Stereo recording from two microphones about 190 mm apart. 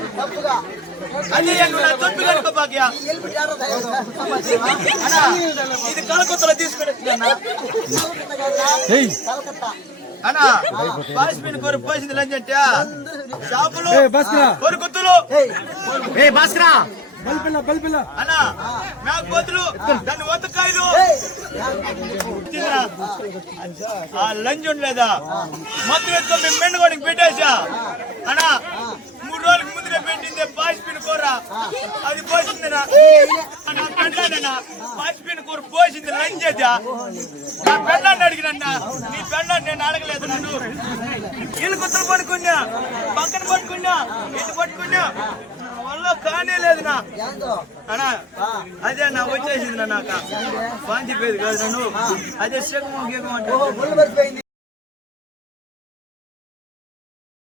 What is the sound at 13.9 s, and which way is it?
A man's voice, 55° left (ahead or behind).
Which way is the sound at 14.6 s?
10° right (ahead or behind).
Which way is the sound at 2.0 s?
5° right (ahead or behind).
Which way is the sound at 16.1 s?
60° left (ahead or behind).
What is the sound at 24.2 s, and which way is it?
A man's voice, 5° right (ahead or behind).